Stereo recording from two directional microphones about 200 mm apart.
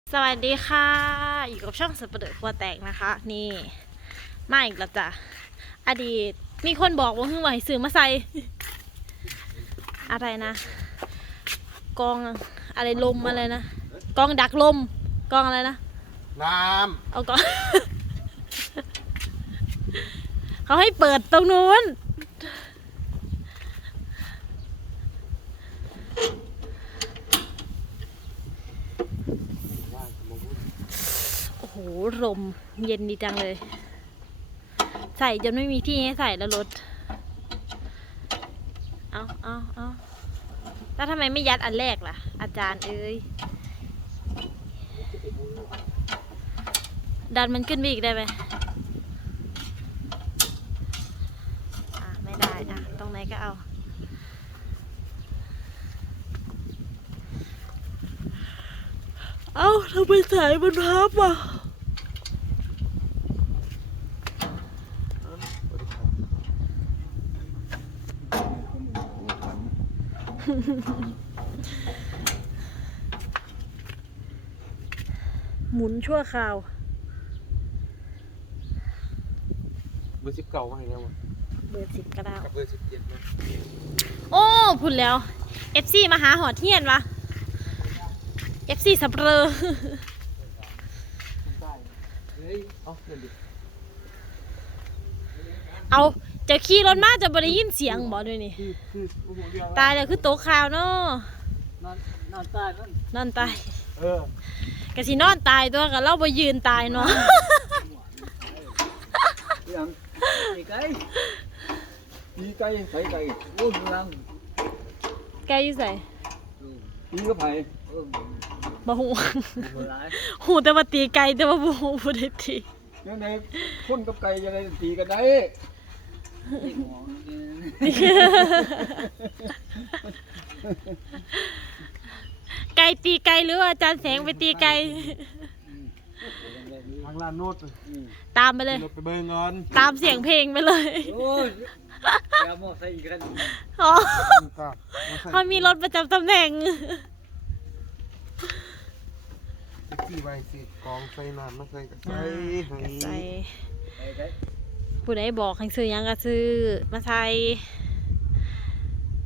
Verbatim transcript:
สวัสดีค่ะอยู่กับช่องสับปะเดอครัวแตกนะคะนี่มาอีกแล้วจ้ะอดีตมีคนบอกว่าเพิ่งไหวซื้อมาใส่อะไรนะกองอะไรลมอะไรนะกองดักลมกองอะไรนะน้ำเอากอง เขาให้เปิดตรงนู้นโอ้โหลมเย็นดีจังเลยใส่จนไม่มีที่ให้ใส่แล้วรถเอาเอาเอาแล้วทำไมไม่ยัดอันแรกล่ะอาจารย์เอ้ยดันมันขึ้นไปอีกได้ไหมอ่ะไม่ได้อ่ะตรงไหนก็เอาเอ้าทำไมสายมันพับอ่ะหมุนชั่วคราวเบอร์สิบเก้าว่าไงแล้วเบอร์สิบก็ได้เบอร์สิบเจ็ดนะโอ้พูดแล้วเอฟซีมาหาหอเทียนวะเอฟซีสับเปลือเอาจะขี่รถมาจะบริยินเสียงบอกด้วยนี่ตายแล้วคือโต๊ะข่าวเนาะนอนตายนอนตายเออกะสินอนตายตัวกับเราไปยืนตายเนาะไก่ตีไก่ใส่ไก่โอ้ยลังไก่อยู่ใส่ตีก็ไผ่บ่หูหูแต่ว่าตีไก่แต่ว่าบ่หูบ่ได้ตียังไงคนกับไก่ยังไงตีกันได้ไก่ตีไก่หรือว่าอาจารย์แสงไปตีไก่ทางลานโนดตามไปเลยไปเบิ่งก่อนตามเสียงเพลงไปเลยโอ้ยแล้วมอไซค์อีกคันอ๋อเขามีรถประจำตำแหน่งที่ไว้สิกองใส่น้ำมาใส่กับใส่ใส่ผู้ใดบอกให้ซื้อยังก็ซื้อมาใส่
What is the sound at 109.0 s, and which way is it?
Fowl, centre (ahead or behind).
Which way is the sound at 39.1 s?
Centre (ahead or behind).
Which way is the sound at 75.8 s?
5° right (ahead or behind).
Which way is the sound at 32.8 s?
5° left (ahead or behind).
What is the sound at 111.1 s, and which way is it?
Gasp, 5° left (ahead or behind).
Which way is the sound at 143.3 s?
Centre (ahead or behind).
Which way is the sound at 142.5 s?
55° right (ahead or behind).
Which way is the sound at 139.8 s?
10° left (ahead or behind).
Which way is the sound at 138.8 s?
35° left (ahead or behind).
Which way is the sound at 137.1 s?
15° left (ahead or behind).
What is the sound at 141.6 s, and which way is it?
Whimper, 5° left (ahead or behind).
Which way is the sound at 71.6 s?
5° right (ahead or behind).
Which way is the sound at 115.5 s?
10° right (ahead or behind).